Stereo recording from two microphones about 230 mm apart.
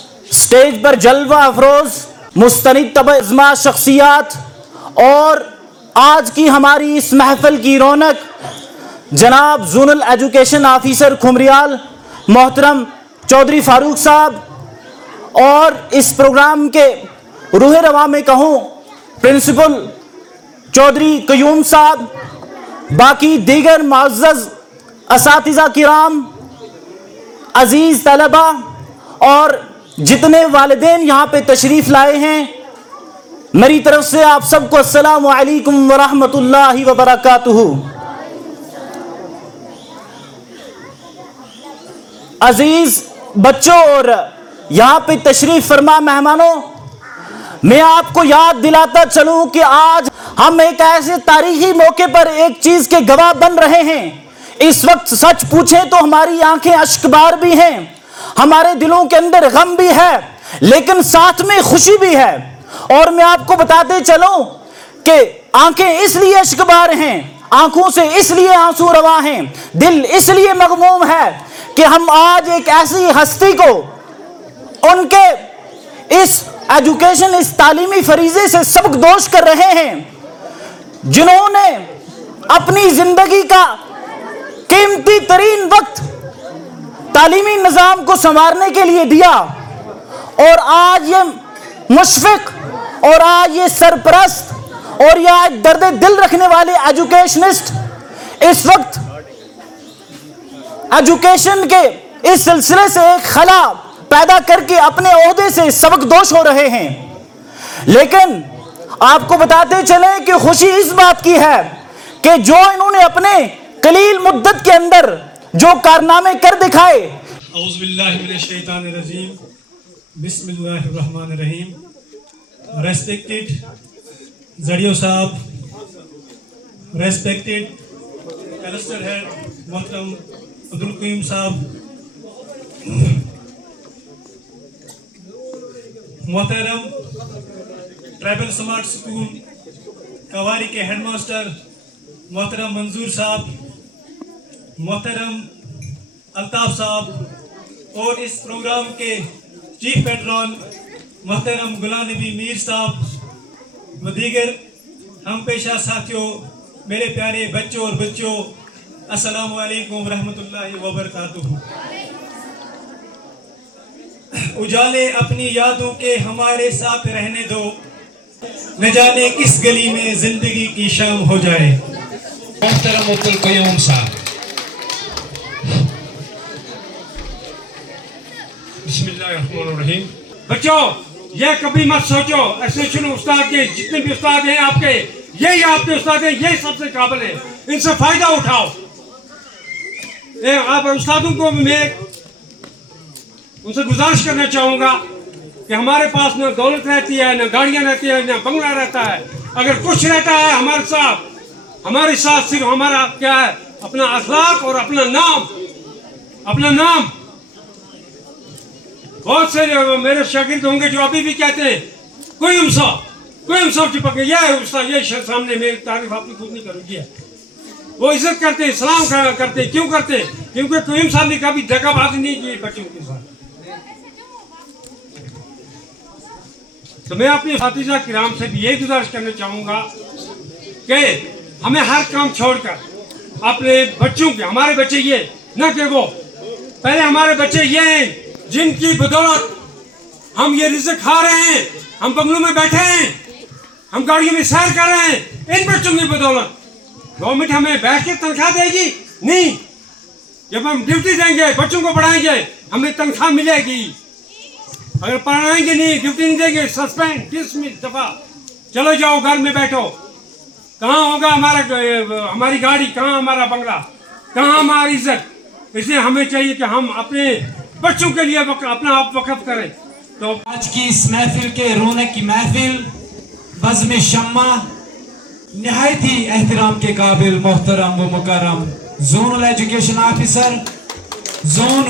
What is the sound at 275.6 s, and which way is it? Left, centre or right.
A man's voice, right.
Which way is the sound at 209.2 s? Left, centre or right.
Centre.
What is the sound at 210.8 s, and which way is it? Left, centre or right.
A man's voice, right.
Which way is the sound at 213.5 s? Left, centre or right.
Centre.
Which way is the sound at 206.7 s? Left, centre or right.
Centre.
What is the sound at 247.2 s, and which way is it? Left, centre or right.
A man's voice, centre.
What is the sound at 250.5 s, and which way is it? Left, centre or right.
A man's voice, centre.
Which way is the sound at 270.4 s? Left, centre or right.
Right.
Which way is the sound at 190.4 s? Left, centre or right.
Centre.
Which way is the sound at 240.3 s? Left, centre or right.
Centre.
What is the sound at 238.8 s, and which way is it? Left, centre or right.
Speech, right.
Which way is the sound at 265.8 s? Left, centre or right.
Centre.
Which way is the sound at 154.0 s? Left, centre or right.
Right.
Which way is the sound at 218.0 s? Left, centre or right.
Centre.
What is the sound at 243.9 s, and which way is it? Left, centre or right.
A man's voice, centre.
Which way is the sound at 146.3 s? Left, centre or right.
Right.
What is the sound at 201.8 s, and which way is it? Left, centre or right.
A man's voice, centre.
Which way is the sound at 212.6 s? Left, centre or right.
Right.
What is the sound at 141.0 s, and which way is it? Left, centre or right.
A man's voice, right.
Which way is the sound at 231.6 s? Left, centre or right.
Centre.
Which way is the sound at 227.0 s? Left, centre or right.
Centre.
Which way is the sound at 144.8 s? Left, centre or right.
Right.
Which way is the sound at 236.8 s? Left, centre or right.
Centre.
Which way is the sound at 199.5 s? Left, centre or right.
Right.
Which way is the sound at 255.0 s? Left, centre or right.
Centre.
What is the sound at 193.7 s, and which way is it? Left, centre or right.
A man's voice, right.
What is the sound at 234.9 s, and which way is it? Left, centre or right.
A man's voice, centre.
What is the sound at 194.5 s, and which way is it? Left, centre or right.
A man's voice, centre.